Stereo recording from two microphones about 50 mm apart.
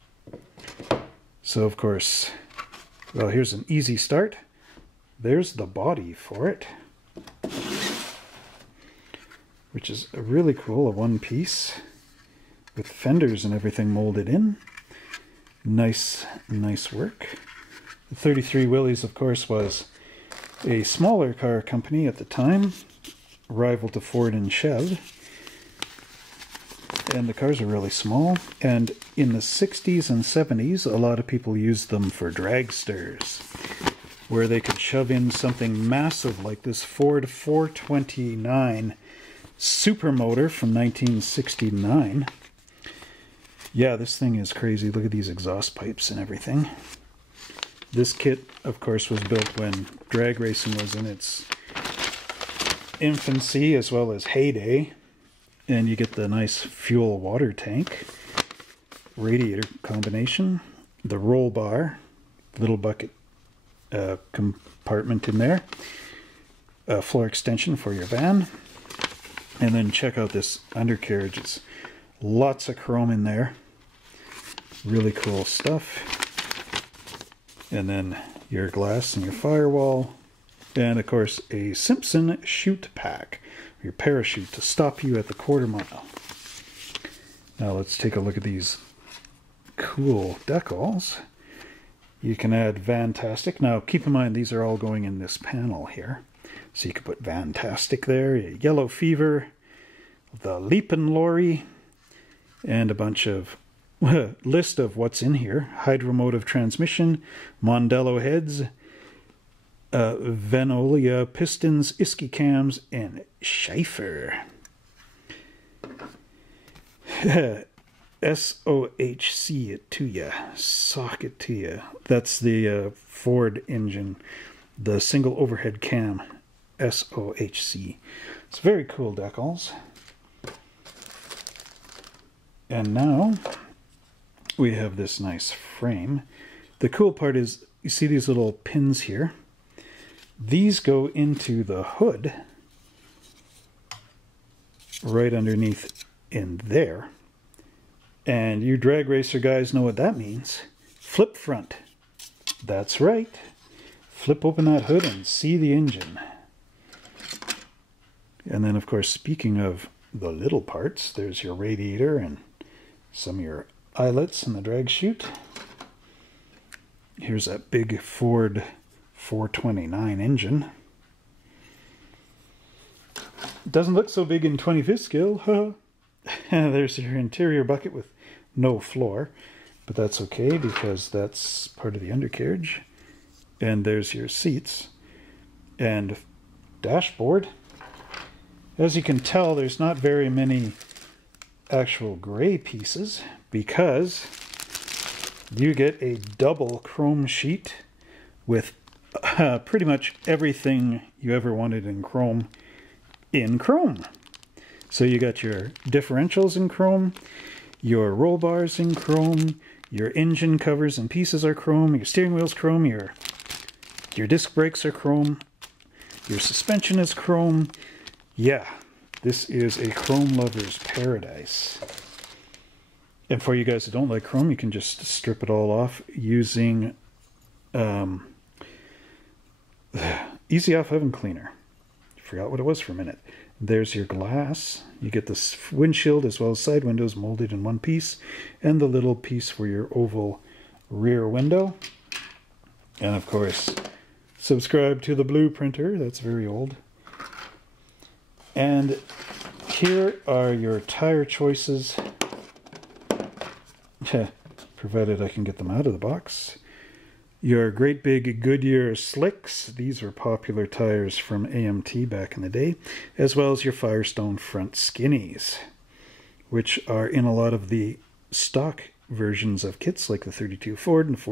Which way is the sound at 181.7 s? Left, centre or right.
Right.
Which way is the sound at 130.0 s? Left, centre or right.
Centre.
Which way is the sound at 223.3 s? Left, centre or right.
Right.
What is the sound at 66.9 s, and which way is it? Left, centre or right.
Speech, right.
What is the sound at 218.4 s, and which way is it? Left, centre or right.
Speech, right.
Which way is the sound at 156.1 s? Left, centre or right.
Right.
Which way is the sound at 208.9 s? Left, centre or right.
Right.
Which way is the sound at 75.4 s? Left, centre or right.
Right.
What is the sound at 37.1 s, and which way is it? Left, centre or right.
Speech, right.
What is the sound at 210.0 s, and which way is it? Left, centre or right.
Speech, right.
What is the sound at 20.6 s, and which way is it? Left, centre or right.
Speech, right.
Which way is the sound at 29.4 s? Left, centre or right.
Right.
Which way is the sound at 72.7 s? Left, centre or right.
Right.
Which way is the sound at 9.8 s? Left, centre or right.
Right.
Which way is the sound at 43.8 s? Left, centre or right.
Right.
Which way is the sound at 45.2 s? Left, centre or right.
Right.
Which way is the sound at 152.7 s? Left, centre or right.
Right.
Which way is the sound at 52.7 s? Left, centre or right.
Centre.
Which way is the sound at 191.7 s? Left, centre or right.
Right.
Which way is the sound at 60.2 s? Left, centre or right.
Right.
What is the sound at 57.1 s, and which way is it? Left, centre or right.
Speech, right.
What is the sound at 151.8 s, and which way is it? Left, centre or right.
Dishes, centre.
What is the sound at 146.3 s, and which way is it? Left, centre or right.
Speech, right.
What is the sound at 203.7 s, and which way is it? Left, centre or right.
Speech, right.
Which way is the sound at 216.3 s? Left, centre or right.
Right.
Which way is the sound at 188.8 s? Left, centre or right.
Right.